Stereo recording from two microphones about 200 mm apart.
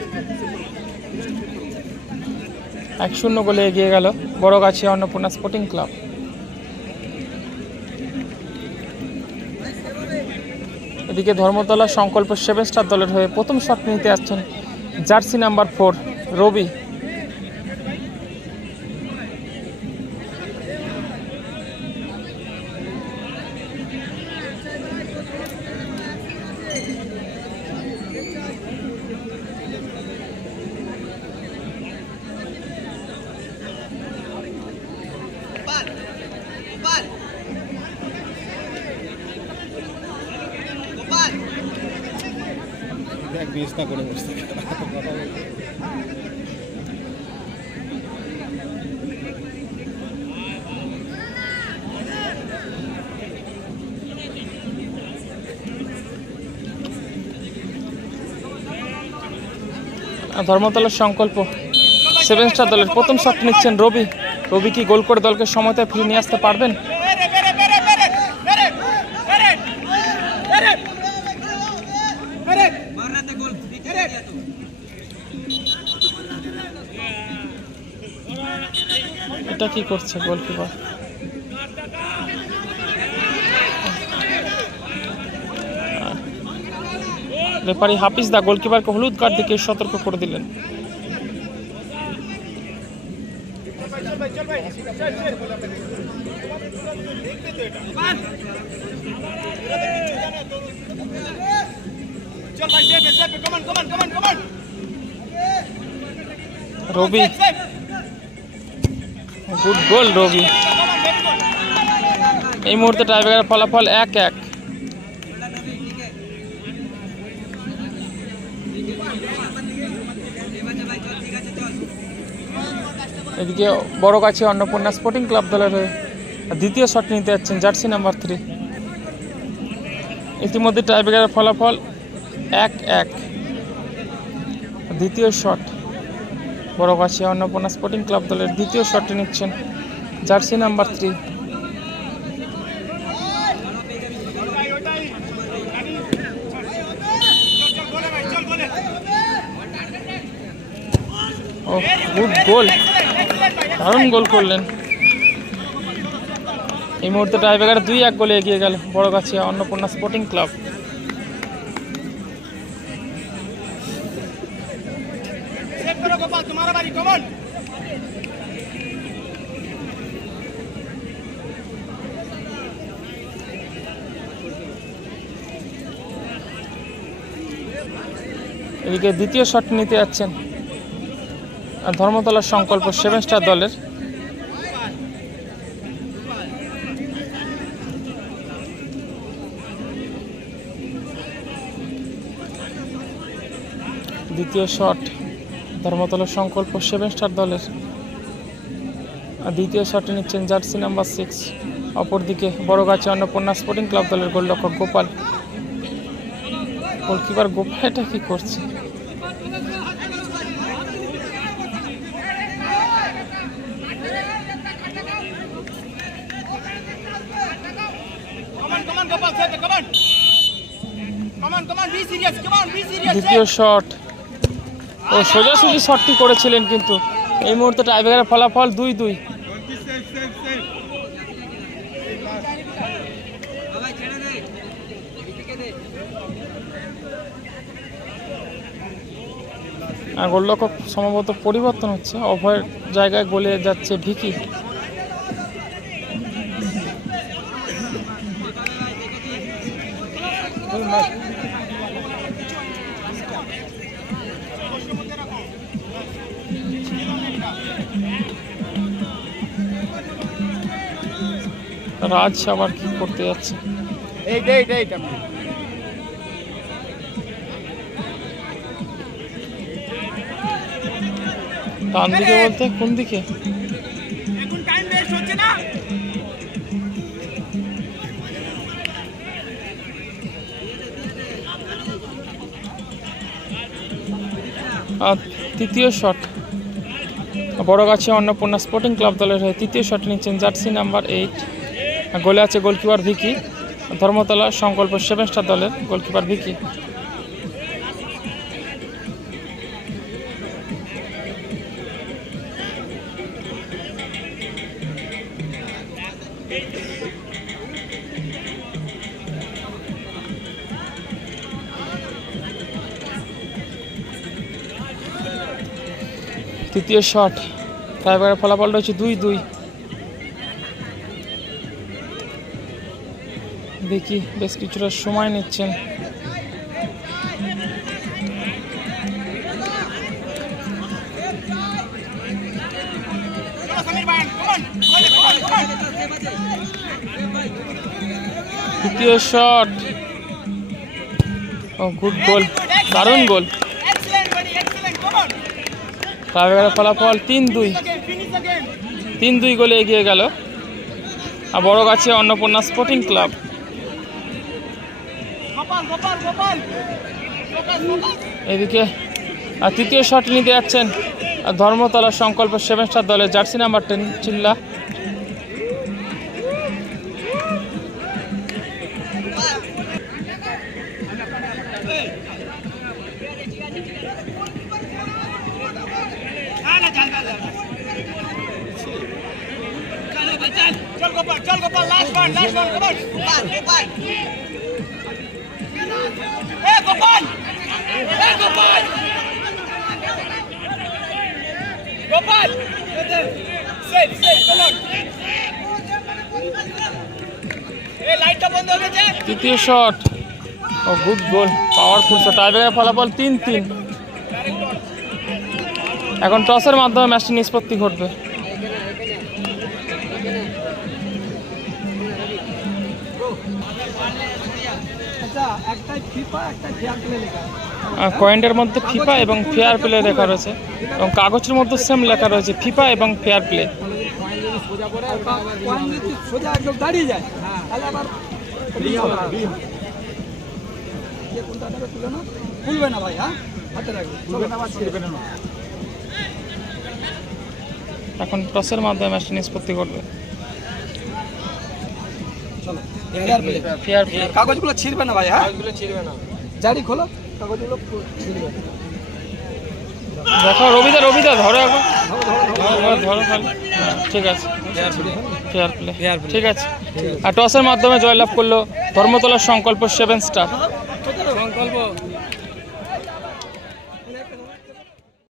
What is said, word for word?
এক শূন্য গোলে এগিয়ে গেল বড়গাছিয়া অন্নপূর্ণা স্পোর্টিং ক্লাব। এদিকে ধর্মতলা সংকল্প সেভেন স্টার দলের হয়ে প্রথম শট নিতে আসছেন জার্সি নাম্বার ফোর রবি। ধর্মতলার সংকল্প সেভেন স্টার দলের প্রথম শট নিচ্ছেন রবি। রবি কি গোল করে দলকে সময়তে ফিরিয়ে নিয়ে আসতে পারবেন? এটা কি করছে গোলকিপার? রেফারি হাফিজ দা গোলকিপারকে হলুদ কার্ড দিকে সতর্ক করে দিলেন। রবি গুড গোল রবি। এই মুহূর্তে টাইব্রেকারের ফলাফল এক এক। এদিকে বড়গাছিয়া অন্নপূর্ণা স্পোর্টিং ক্লাব দলের দ্বিতীয় শট নিতে যাচ্ছেন জার্সি নাম্বার থ্রি। ইতিমধ্যে টাইব্রেকারের ফলাফল এক এক। দ্বিতীয় shot Bargachhia Annapurna sporting club দলের দ্বিতীয় শটটি নিচ্ছেন জার্সি নাম্বার থ্রি। ও গুড গোল, দারুণ গোল করলেন। এই মুহূর্তে টাইব্রেকার দুই এক গোলে এগিয়ে গেল বড়গাছিয়া অন্নপূর্ণা স্পোর্টিং ক্লাব। এদিকে দ্বিতীয় শট নিতে যাচ্ছেন ধর্মতলার সংকল্প সেভেন স্টার দলের। দ্বিতীয় শট ধর্মতলার সংকল্প সেভেন স্টার দলের। আর দ্বিতীয় শটে নিচ্ছেন জার্সি নাম্বার সিক্স। অপরদিকে বড়গাছিয়া অন্নপূর্ণা স্পোর্টিং ক্লাব দলের গোলরক্ষক গোপাল। গোলকিপার গোপাল এটা কি করছে? দ্বিতীয় শট ও সোজাসুজি শটটি করেছিলেন, কিন্তু এই মুহূর্তে টাইব্রেকারের ফলাফল দুই দুই। আর গোলরক্ষক সম্ভবত পরিবর্তন হচ্ছে, অভয়ের জায়গায় গোলে যাচ্ছে ভিকি। রাজ আবার কি করতে যাচ্ছে? ডান দিকে বলতে কোন দিকে? আর তৃতীয় shot Borogachhi Annapurna sporting club দলের হয়ে তৃতীয় শট নিচ্ছেন জার্সি নাম্বার এইট। গোলে আছে গোলকিপার ভিকি, ধর্মতলা সংকল্প সেভেন স্টার দলের গোলকিপার ভিকি। তৃতীয় শট, টাইব্রেকারের ফলাফল রয়েছে দুই দুই। দেখি বেশ কিছুটা সময় নিচ্ছেন। তৃতীয় শট, ও গুড গোল, দারুণ গোল। টাইব্রেকারের ফলাফল তিন দুই, তিন দুই গোলে এগিয়ে গেল আর বড়গাছি অন্নপূর্ণা স্পোর্টিং ক্লাব। এদিকে আর তৃতীয় শট নিতে যাচ্ছেন ধর্মতলা সংকল্প সেভেন স্টার দলের জার্সি নাম্বার টেন চিল্লা। তৃতীয় শট, ও গুড গোল, পাওয়ারফুল শট। টাইব্রেকারের ফলাফল তিন তিন। এখন টসের মাধ্যমে ম্যাচটি নিষ্পত্তি ঘটবে। কয়েন্টের মধ্যে ফিফা এবং ফেয়ার প্লে লেখা রয়েছে এবং কাগজের মধ্যে সেম লেখা রয়েছে ফিফা এবং ফেয়ার প্লে। এখন টসের মাধ্যমে ম্যাচটি নিষ্পত্তি ঘটবে। কাগজগুলো ছিড়বে না ভাই, হ্যাঁ ছিড়বে না, জারি খোলো কাগজগুলো ছিড়বে। দেখো রবিদা, রবিদা ধরো এখন, ধরো খালি, ঠিক আছে ফেয়ার প্লে, ঠিক আছে। আর টসের মাধ্যমে জয়লাভ করলো ধর্মতলার সংকল্প সেভেন স্টার। সংকল্প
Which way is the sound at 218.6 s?
50° right (ahead or behind).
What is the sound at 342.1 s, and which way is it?
Speech, 50° right (ahead or behind).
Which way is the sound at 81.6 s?
60° right (ahead or behind).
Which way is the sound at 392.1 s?
50° right (ahead or behind).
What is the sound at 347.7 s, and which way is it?
Chatter, 60° right (ahead or behind).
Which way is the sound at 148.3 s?
45° right (ahead or behind).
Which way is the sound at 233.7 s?
45° left (ahead or behind).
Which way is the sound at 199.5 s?
5° left (ahead or behind).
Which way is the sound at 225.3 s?
5° left (ahead or behind).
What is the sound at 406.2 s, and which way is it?
A man's voice, centre (ahead or behind).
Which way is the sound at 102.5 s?
45° right (ahead or behind).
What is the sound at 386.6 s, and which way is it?
A man's voice, 45° right (ahead or behind).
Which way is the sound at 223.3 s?
5° left (ahead or behind).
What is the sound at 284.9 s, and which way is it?
A man's voice, 5° left (ahead or behind).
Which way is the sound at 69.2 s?
65° right (ahead or behind).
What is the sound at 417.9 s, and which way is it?
Speech, 10° right (ahead or behind).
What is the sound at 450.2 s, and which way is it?
Speech, 25° left (ahead or behind).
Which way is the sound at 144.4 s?
40° left (ahead or behind).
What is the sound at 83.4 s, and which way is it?
Run, 35° left (ahead or behind).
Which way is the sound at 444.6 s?
10° left (ahead or behind).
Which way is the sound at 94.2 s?
65° right (ahead or behind).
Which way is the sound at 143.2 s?
55° left (ahead or behind).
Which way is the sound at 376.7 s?
55° right (ahead or behind).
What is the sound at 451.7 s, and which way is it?
Speech, 35° left (ahead or behind).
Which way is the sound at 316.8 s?
Centre (ahead or behind).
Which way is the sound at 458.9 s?
Centre (ahead or behind).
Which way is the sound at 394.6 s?
45° right (ahead or behind).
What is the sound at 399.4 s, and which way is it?
Speech, 5° left (ahead or behind).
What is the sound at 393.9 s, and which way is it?
Speech, 55° right (ahead or behind).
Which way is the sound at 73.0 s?
35° left (ahead or behind).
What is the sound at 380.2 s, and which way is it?
Chatter, 60° right (ahead or behind).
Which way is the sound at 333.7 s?
45° right (ahead or behind).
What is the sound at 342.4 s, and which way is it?
Run, 55° right (ahead or behind).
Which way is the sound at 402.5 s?
10° right (ahead or behind).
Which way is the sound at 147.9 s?
45° right (ahead or behind).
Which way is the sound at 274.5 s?
65° right (ahead or behind).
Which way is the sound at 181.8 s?
5° left (ahead or behind).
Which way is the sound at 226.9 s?
45° left (ahead or behind).